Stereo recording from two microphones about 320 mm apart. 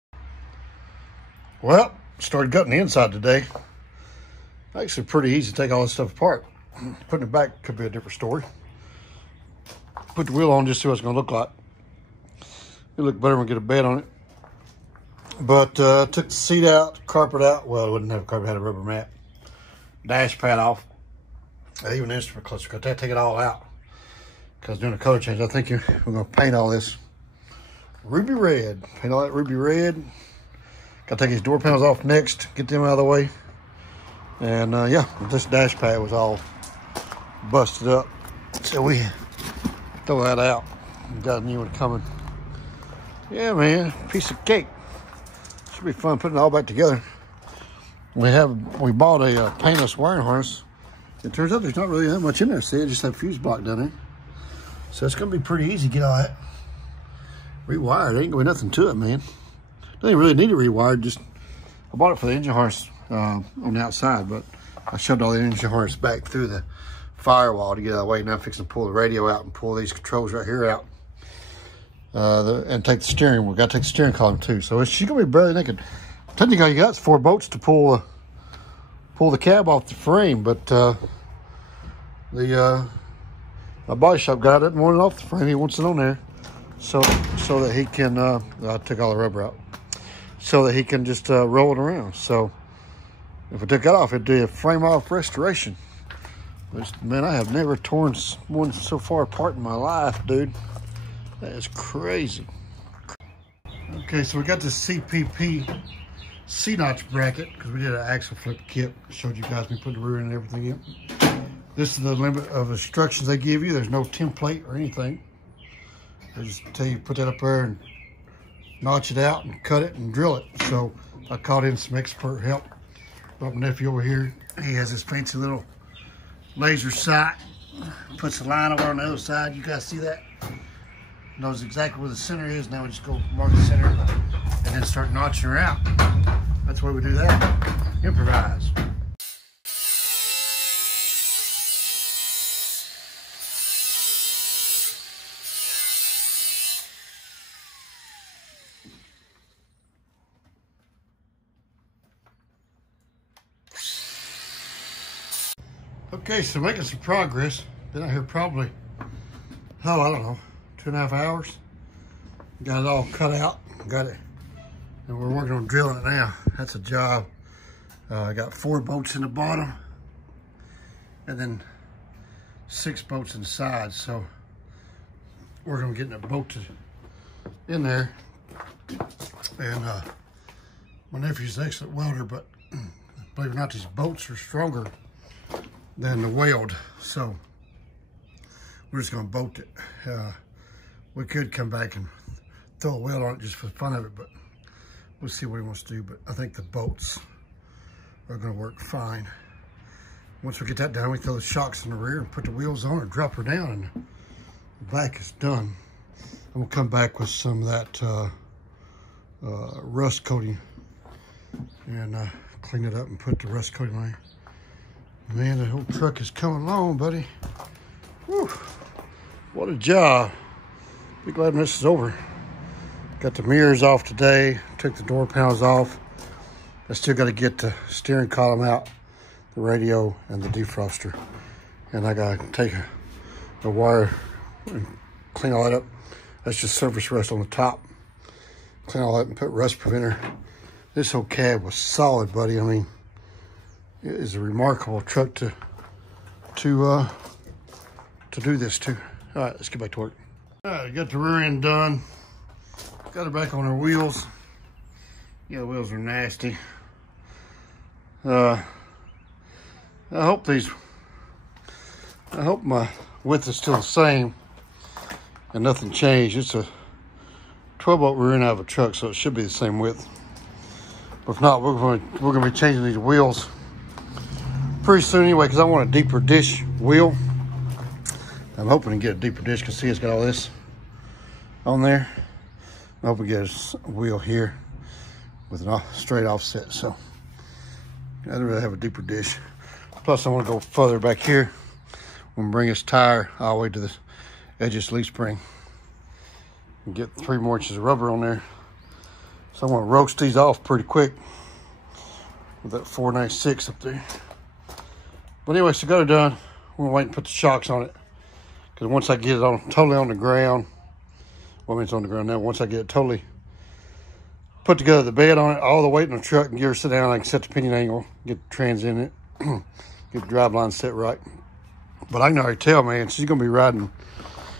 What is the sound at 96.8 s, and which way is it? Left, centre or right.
Speech, centre.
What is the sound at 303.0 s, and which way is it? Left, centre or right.
A man's voice, centre.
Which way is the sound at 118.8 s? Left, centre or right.
Centre.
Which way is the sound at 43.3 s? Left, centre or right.
Centre.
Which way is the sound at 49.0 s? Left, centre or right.
Centre.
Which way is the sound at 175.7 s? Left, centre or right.
Centre.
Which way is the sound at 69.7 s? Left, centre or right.
Centre.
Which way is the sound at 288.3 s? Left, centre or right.
Centre.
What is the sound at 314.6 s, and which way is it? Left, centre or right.
A man's voice, centre.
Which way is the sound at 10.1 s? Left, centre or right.
Centre.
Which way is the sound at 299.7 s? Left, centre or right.
Centre.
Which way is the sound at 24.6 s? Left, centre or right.
Centre.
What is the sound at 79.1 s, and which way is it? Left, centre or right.
Speech, centre.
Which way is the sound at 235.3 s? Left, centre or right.
Centre.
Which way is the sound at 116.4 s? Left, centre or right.
Centre.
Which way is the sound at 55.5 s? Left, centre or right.
Centre.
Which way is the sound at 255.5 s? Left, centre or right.
Centre.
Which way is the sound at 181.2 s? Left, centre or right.
Centre.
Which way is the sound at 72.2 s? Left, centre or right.
Centre.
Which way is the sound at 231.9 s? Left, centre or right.
Centre.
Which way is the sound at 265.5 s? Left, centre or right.
Centre.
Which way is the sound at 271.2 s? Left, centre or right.
Centre.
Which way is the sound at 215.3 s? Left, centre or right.
Centre.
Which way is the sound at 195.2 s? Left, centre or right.
Centre.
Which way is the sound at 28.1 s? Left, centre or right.
Centre.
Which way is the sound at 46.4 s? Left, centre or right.
Centre.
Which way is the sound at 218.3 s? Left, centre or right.
Centre.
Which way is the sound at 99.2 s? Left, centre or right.
Centre.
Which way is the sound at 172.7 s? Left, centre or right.
Centre.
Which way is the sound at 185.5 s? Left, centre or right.
Centre.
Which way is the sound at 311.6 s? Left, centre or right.
Centre.